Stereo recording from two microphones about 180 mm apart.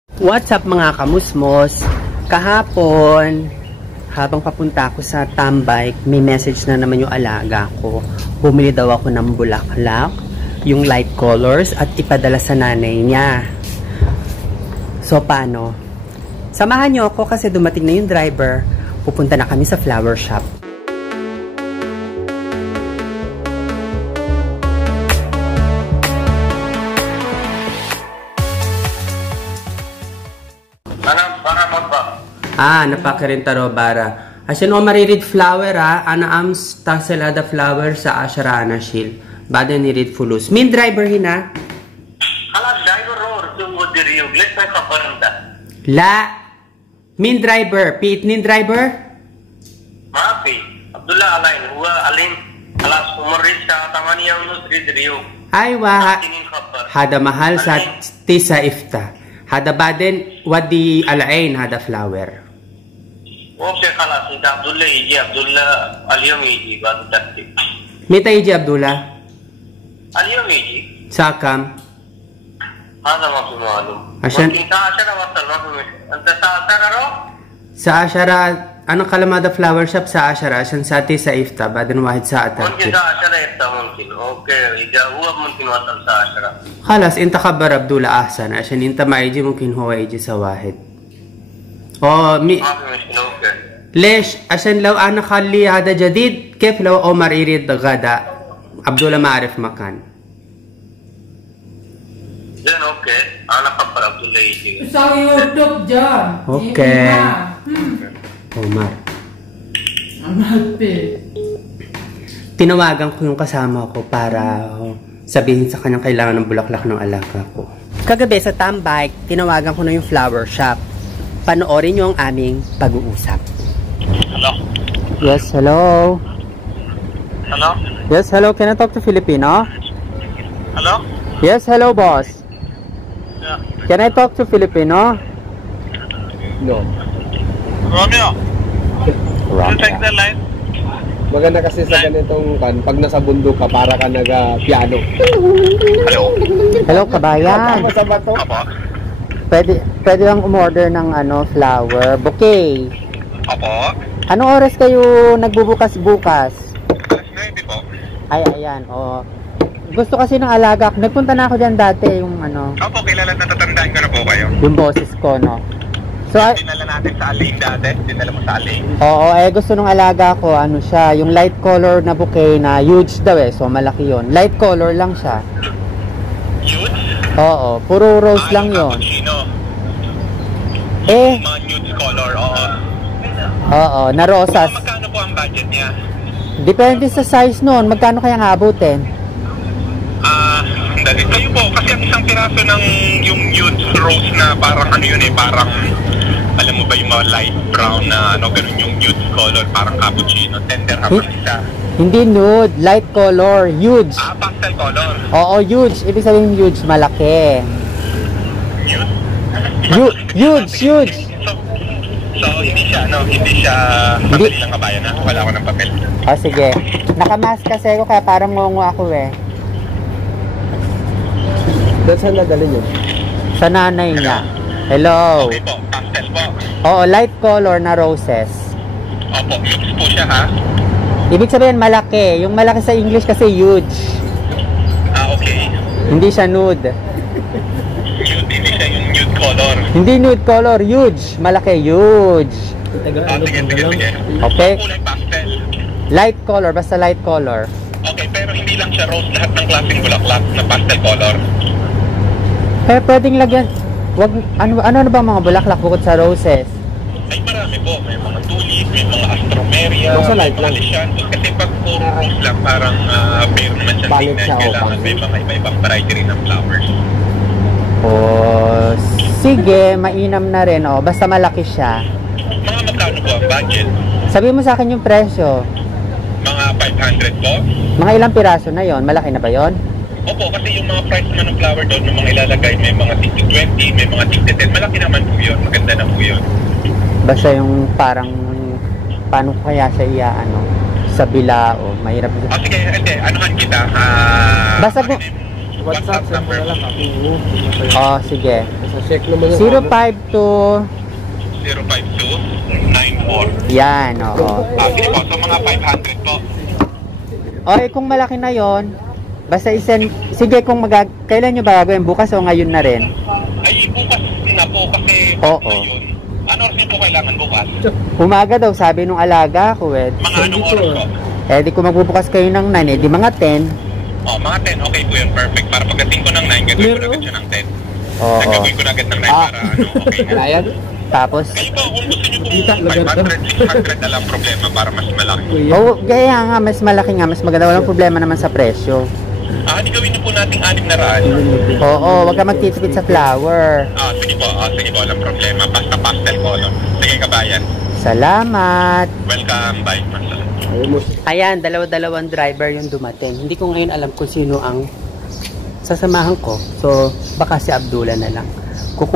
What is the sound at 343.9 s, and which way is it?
Speech, 10° right (ahead or behind).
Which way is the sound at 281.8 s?
5° left (ahead or behind).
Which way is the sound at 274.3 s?
Centre (ahead or behind).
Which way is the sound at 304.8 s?
15° right (ahead or behind).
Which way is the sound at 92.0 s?
Centre (ahead or behind).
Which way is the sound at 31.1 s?
25° left (ahead or behind).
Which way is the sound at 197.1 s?
5° left (ahead or behind).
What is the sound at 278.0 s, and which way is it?
Speech, centre (ahead or behind).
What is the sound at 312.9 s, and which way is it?
Vehicle, 20° right (ahead or behind).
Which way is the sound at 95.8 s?
Centre (ahead or behind).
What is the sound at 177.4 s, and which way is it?
Speech, 5° left (ahead or behind).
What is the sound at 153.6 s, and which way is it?
Speech, 5° left (ahead or behind).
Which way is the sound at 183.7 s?
5° left (ahead or behind).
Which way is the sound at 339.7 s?
10° right (ahead or behind).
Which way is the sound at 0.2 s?
10° left (ahead or behind).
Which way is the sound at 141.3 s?
40° right (ahead or behind).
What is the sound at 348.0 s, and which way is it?
Speech, 5° left (ahead or behind).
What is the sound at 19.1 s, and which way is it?
Music, 10° left (ahead or behind).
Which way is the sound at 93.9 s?
Centre (ahead or behind).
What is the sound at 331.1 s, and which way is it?
Speech, 5° left (ahead or behind).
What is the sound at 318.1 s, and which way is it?
Speech, centre (ahead or behind).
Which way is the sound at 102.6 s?
25° left (ahead or behind).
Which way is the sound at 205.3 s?
5° left (ahead or behind).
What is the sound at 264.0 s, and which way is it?
Speech, 45° right (ahead or behind).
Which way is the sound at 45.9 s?
Centre (ahead or behind).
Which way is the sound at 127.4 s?
5° left (ahead or behind).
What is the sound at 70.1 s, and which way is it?
A man's voice, 25° left (ahead or behind).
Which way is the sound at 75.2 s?
25° left (ahead or behind).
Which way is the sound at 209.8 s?
5° left (ahead or behind).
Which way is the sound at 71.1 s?
Centre (ahead or behind).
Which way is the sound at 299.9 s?
Centre (ahead or behind).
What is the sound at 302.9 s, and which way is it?
Vehicle, 15° right (ahead or behind).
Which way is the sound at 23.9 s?
Centre (ahead or behind).